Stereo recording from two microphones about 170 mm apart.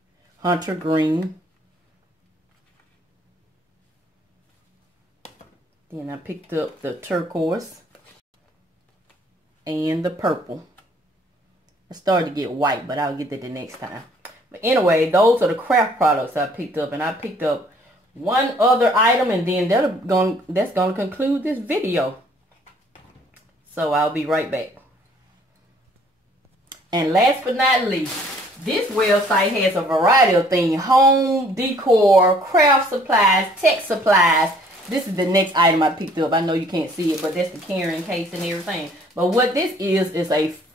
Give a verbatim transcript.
Hunter green. Then I picked up the turquoise and the purple. I started to get white, but I'll get that the next time. But anyway, those are the craft products I picked up, and I picked up one other item, and then that'll going that's gonna conclude this video. So I'll be right back. And last but not least, this website has a variety of things: home decor, craft supplies, tech supplies. This is the next item I picked up. I know you can't see it, but that's the carrying case and everything. But what this is is a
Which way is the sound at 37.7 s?
5° right (ahead or behind).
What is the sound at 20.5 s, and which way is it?
Speech, 10° right (ahead or behind).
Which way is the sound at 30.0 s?
20° right (ahead or behind).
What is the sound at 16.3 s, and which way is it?
Speech, 10° right (ahead or behind).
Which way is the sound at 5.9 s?
15° right (ahead or behind).